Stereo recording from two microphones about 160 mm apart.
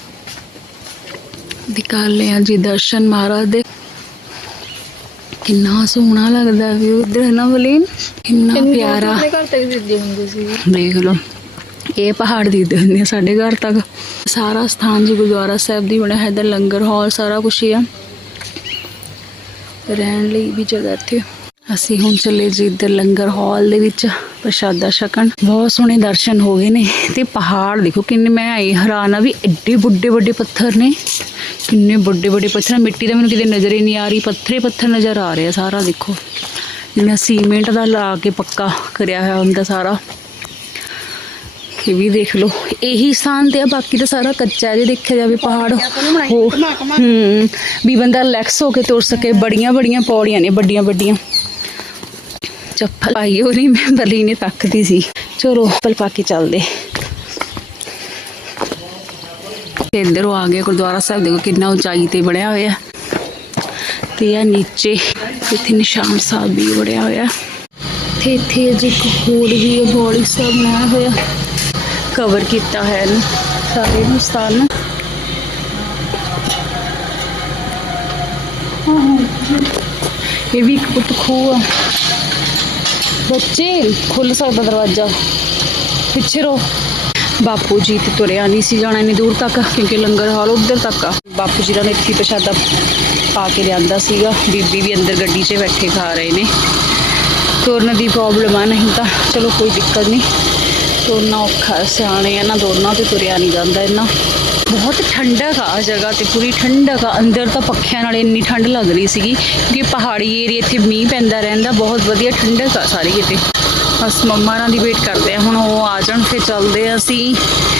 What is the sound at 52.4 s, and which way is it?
Speech, centre (ahead or behind).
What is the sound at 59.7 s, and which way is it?
A man's voice, 5° left (ahead or behind).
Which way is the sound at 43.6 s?
20° left (ahead or behind).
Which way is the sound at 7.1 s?
5° left (ahead or behind).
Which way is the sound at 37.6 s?
15° left (ahead or behind).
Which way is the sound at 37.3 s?
5° left (ahead or behind).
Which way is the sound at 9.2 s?
60° left (ahead or behind).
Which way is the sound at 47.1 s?
25° right (ahead or behind).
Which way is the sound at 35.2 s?
20° left (ahead or behind).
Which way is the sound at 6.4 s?
30° left (ahead or behind).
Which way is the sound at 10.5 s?
10° right (ahead or behind).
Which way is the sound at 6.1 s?
30° left (ahead or behind).